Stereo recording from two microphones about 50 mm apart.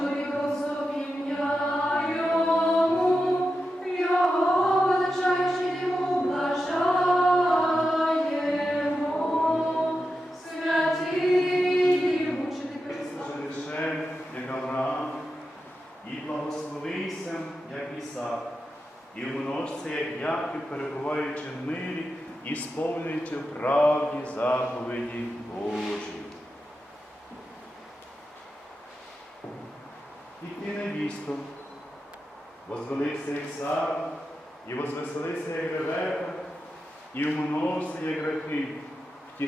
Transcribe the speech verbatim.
І множся, як Яків, перебуваючи в мирі і сповнюючи в правді заповіді Божі. І ти, невісто, возвелився, як Сара, і возвеселися, як Ревека, і умножся, як Рахиль,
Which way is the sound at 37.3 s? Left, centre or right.
Left.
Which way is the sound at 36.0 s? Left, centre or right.
Centre.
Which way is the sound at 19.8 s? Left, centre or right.
Left.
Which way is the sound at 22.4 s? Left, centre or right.
Left.